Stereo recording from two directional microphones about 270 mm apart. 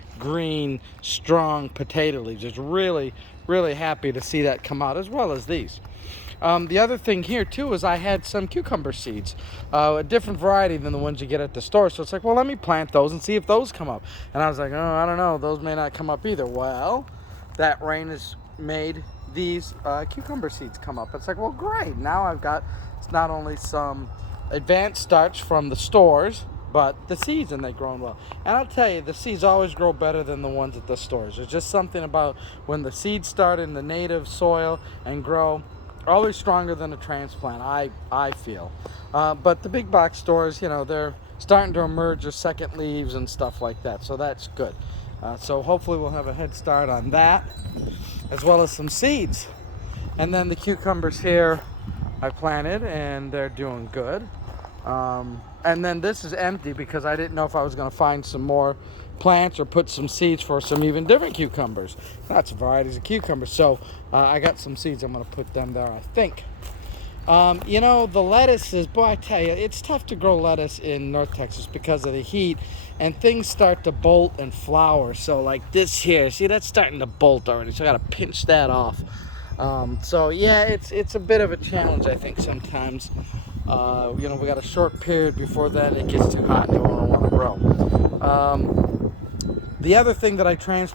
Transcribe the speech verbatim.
green, strong potato leaves. It's really, really happy to see that come out, as well as these. Um, the other thing here too is I had some cucumber seeds, uh, a different variety than the ones you get at the store. So it's like, well, let me plant those and see if those come up. And I was like, oh, I don't know, those may not come up either. Well, that rain has made these uh, cucumber seeds come up. It's like, well, great. Now I've got not only some advanced starts from the stores, but the seeds, and they've grown well. And I'll tell you, the seeds always grow better than the ones at the stores. There's just something about when the seeds start in the native soil and grow, always stronger than a transplant, I I feel. Uh, but the big box stores, you know, they're starting to emerge with second leaves and stuff like that, so that's good. Uh, so hopefully we'll have a head start on that, as well as some seeds. And then the cucumbers here I planted, and they're doing good. Um, and then this is empty because I didn't know if I was going to find some more plants or put some seeds for some even different cucumbers. Lots of varieties of cucumbers. So uh, I got some seeds. I'm going to put them there, I think. Um, you know, the lettuce is, boy, I tell you, it's tough to grow lettuce in North Texas because of the heat, and things start to bolt and flower. So like this here, see, that's starting to bolt already. So I got to pinch that off. Um, so yeah, it's it's a bit of a challenge, I think, sometimes. Uh, you know, we got a short period before then it gets too hot and you won't want to grow. Um, the other thing that I transplanted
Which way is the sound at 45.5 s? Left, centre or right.
Left.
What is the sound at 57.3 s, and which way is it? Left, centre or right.
Speech, centre.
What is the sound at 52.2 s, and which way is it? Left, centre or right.
Speech, centre.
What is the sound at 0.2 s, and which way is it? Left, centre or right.
Speech, centre.